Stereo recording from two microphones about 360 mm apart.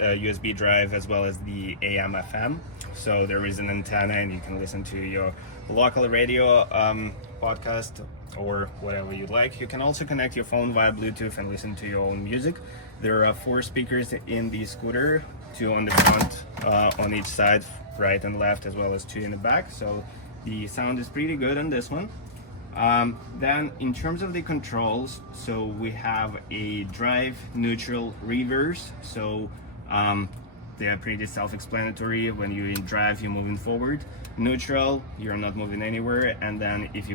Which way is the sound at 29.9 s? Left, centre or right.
Left.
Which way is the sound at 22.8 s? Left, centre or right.
Left.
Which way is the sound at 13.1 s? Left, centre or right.
Left.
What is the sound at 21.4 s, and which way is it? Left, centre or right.
Speech, left.